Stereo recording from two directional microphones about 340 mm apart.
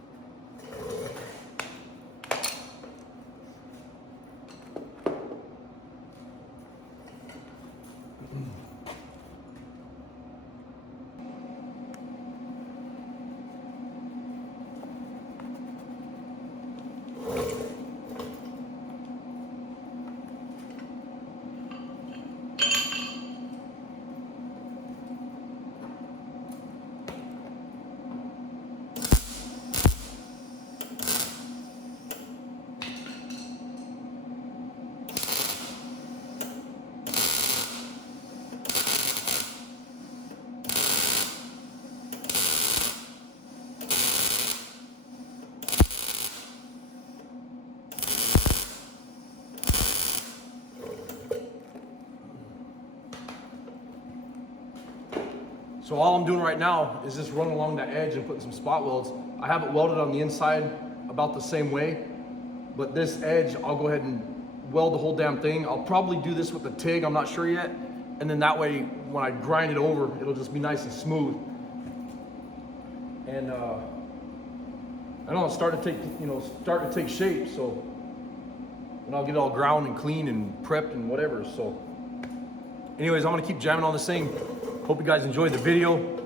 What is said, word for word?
So all I'm doing right now is just running along that edge and putting some spot welds. I have it welded on the inside about the same way, but this edge, I'll go ahead and weld the whole damn thing. I'll probably do this with the TIG, I'm not sure yet. And then that way, when I grind it over, it'll just be nice and smooth. And uh, I know it's starting to take, you know, starting to take shape, so and I'll get it all ground and clean and prepped and whatever. So anyways, I'm gonna keep jamming on this thing. Hope you guys enjoyed the video.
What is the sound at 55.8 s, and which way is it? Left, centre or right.
A man's voice, centre.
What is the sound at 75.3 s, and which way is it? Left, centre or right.
A man's voice, centre.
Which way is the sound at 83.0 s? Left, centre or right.
Centre.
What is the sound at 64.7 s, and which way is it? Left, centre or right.
A man's voice, centre.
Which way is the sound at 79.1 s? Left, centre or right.
Centre.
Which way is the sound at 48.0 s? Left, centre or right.
Centre.